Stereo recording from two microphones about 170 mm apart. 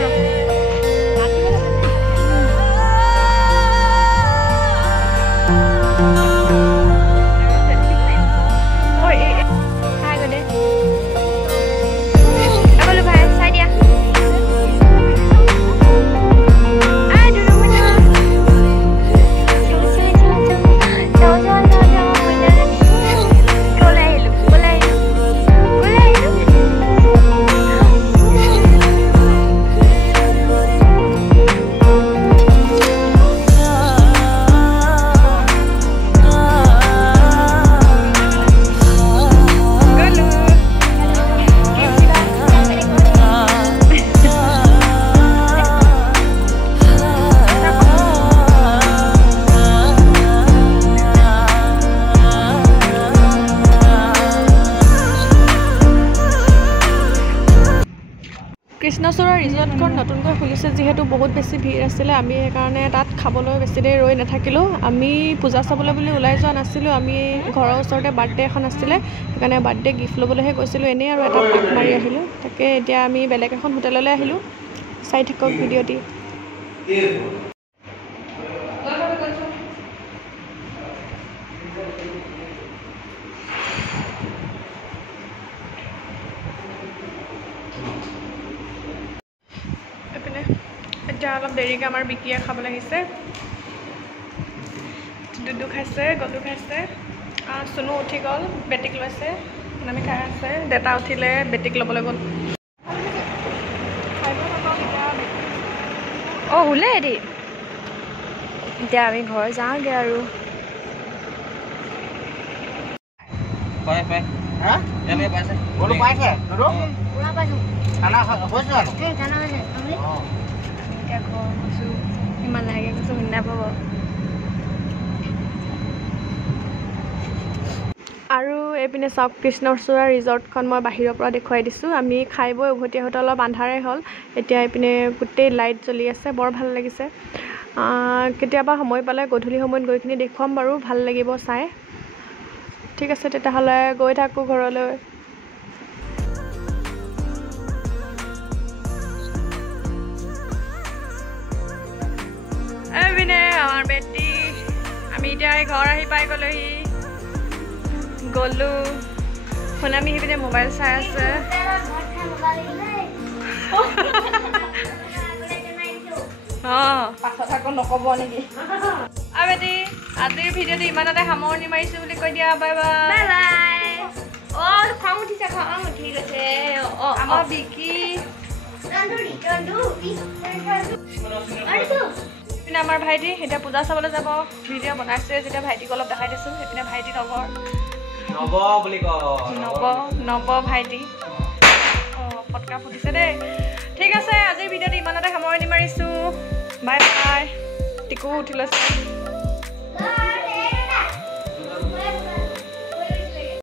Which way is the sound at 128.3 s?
10° right (ahead or behind).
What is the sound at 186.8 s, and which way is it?
Music, centre (ahead or behind).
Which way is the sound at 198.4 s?
20° right (ahead or behind).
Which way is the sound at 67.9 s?
60° right (ahead or behind).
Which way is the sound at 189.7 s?
5° right (ahead or behind).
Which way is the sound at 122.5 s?
5° right (ahead or behind).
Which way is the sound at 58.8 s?
60° right (ahead or behind).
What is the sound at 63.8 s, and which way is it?
Speech, 55° right (ahead or behind).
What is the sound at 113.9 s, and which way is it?
Speech, centre (ahead or behind).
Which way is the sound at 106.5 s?
15° right (ahead or behind).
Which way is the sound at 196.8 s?
15° right (ahead or behind).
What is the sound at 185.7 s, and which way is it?
Speech, 10° right (ahead or behind).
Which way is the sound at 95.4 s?
5° right (ahead or behind).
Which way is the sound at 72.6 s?
55° right (ahead or behind).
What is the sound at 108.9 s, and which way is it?
Speech, 5° right (ahead or behind).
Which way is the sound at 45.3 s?
Centre (ahead or behind).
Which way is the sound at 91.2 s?
Centre (ahead or behind).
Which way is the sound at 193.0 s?
5° right (ahead or behind).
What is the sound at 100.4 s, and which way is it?
Speech, 15° right (ahead or behind).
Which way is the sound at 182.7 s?
Centre (ahead or behind).